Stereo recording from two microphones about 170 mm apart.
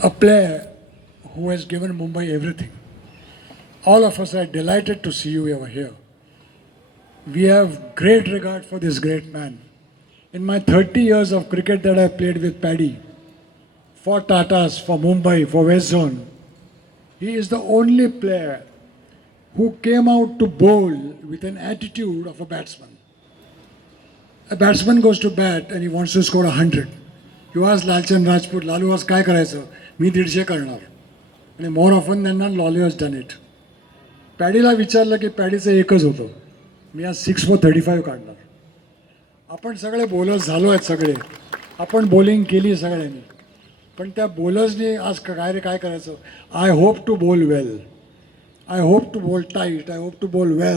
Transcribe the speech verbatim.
a player who has given Mumbai everything. All of us are delighted to see you over here. We have great regard for this great man. In my thirty years of cricket that I played with Paddy, for Tatas, for Mumbai, for West Zone, he is the only player who came out to bowl with an attitude of a batsman. A batsman goes to bat and he wants to score a hundred. You ask Lalchand Rajput, Lalu was kai karaycha? Me deedshe karnar. And more often than not, Lalu has done it. Paddy la vicharla ki Paddy se ekच hoto. मी आज six for thirty five काढणार. आपण सगळे bowlers झालो आहेत सगळे. आपण bowling केली सगळ्यांनी. पण त्या बॉलर्सनी आज काय रे काय करायचं. I hope to ball well. I hope to ball tight. I hope to ball well.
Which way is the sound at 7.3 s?
60° right (ahead or behind).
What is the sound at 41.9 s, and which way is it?
Speech, 60° right (ahead or behind).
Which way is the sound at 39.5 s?
60° right (ahead or behind).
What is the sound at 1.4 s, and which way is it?
A man's voice, 60° right (ahead or behind).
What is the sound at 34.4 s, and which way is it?
Speech, 65° right (ahead or behind).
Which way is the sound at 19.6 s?
55° right (ahead or behind).